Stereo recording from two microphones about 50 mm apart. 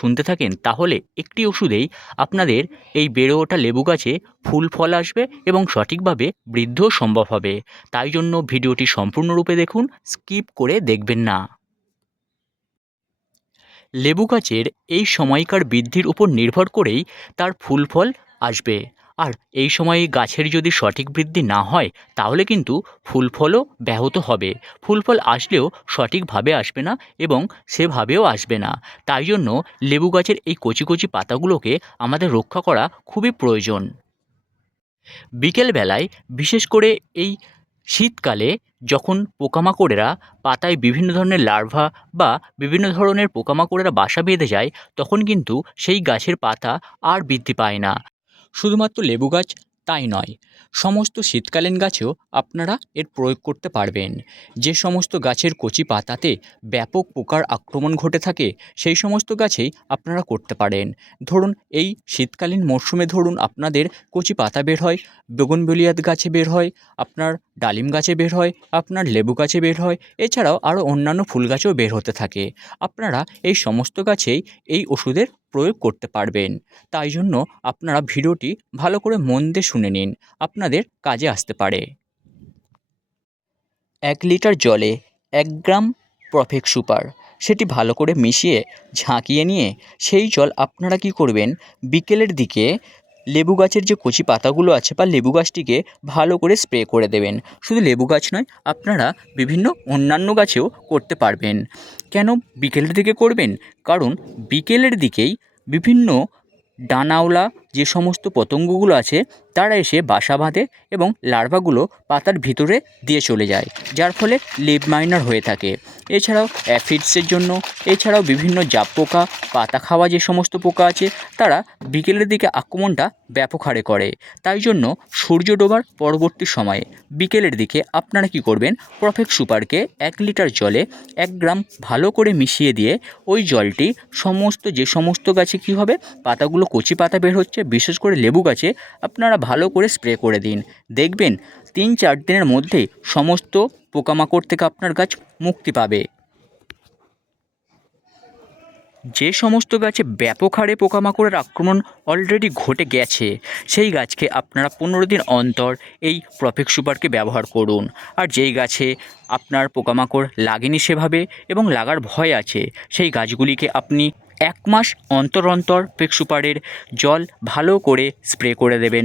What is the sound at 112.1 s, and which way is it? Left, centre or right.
Speech, right.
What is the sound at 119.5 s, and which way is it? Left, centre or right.
Speech, centre.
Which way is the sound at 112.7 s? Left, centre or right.
Centre.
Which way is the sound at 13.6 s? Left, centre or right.
Centre.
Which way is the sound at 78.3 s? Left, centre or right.
Centre.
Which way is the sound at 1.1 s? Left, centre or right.
Right.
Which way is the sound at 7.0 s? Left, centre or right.
Centre.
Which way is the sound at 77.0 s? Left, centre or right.
Right.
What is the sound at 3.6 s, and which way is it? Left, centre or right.
Speech, centre.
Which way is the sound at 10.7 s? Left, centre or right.
Right.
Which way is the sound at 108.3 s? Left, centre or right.
Right.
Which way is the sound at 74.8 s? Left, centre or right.
Right.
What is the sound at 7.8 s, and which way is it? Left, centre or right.
Speech, right.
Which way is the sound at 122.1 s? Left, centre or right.
Centre.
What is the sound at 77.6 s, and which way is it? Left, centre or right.
Speech, right.